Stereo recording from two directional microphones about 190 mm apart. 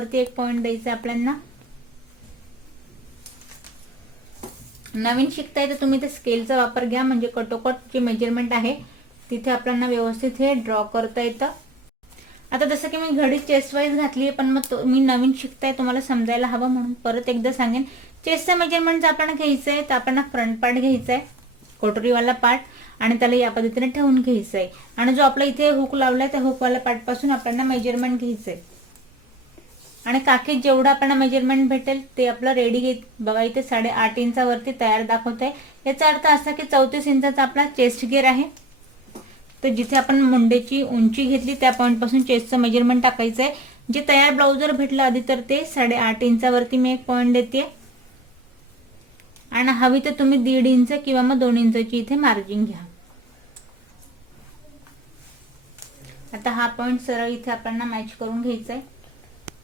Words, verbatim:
वरती एक पॉइंट द्यायचा आपल्याला. नवीन शिकताय तर तुम्ही ते स्केलचा वापर घ्या, म्हणजे कटोकट जे मेजरमेंट आहे तिथे आपल्याला व्यवस्थित हे ड्रॉ करता येतं. आता जसं की मी घडी चेस्ट वाईज घातली आहे, पण मग मी नवीन शिकताय तुम्हाला समजायला हवं म्हणून परत एकदा सांगेन. चेस्टचा मेजरमेंट आपल्याला घ्यायचं आहे तर आपल्याला फ्रंट पार्ट घ्यायचा आहे, कोटरीवाला पार्ट, आणि त्याला या पद्धतीने ठेवून घ्यायचं आहे. आणि जो आपला इथे हुक लावलाय त्या हुकवाला पार्ट पासून आपल्याला मेजरमेंट घ्यायचंय. आणि काखेत जेवढं आपल्याला मेजरमेंट भेटेल ते आपलं रेडी घेत. बघा इथे साडेआठ इंचावरती तयार दाखवत आहे. याचा अर्थ असा की चौतीस इंचाचा आपला चेस्ट घेर आहे. तर जिथे आपण मुंडेची उंची घेतली त्या पॉईंट पासून चेस्टचं मेजरमेंट टाकायचं आहे. जे तयार ब्लाउजवर भेटलं आधी तर ते साडेआठ इंचावरती मी एक पॉईंट देते. आणि हवी तर तुम्ही दीड इंच किंवा मग दोन इंचाची इथे मार्जिन घ्या. आता हा पॉईंट सरळ इथे आपल्याला मॅच करून घ्यायचा आहे.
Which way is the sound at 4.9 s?
50° right (ahead or behind).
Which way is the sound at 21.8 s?
50° right (ahead or behind).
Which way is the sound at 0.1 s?
50° right (ahead or behind).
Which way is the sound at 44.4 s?
50° right (ahead or behind).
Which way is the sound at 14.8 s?
40° right (ahead or behind).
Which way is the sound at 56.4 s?
50° right (ahead or behind).